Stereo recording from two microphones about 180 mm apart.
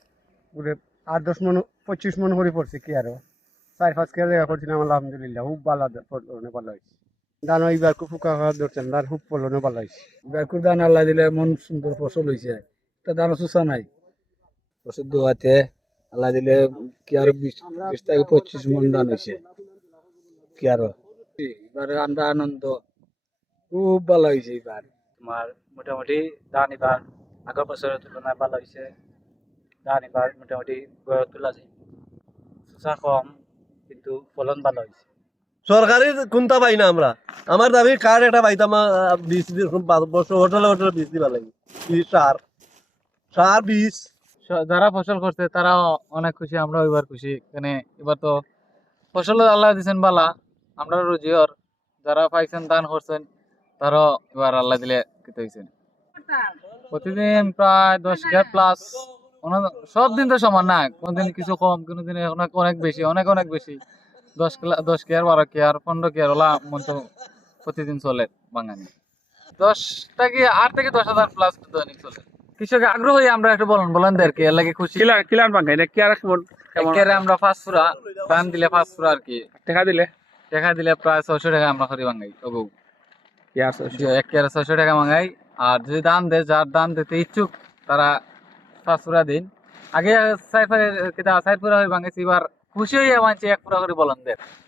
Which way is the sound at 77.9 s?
25° left (ahead or behind).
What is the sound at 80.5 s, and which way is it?
Speech, centre (ahead or behind).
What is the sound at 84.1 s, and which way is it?
Speech, 5° right (ahead or behind).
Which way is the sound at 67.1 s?
35° left (ahead or behind).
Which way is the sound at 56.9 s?
Centre (ahead or behind).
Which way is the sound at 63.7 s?
35° left (ahead or behind).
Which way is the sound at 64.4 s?
5° left (ahead or behind).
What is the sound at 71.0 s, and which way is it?
Speech, 5° right (ahead or behind).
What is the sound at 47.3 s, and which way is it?
A man's voice, centre (ahead or behind).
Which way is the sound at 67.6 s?
Centre (ahead or behind).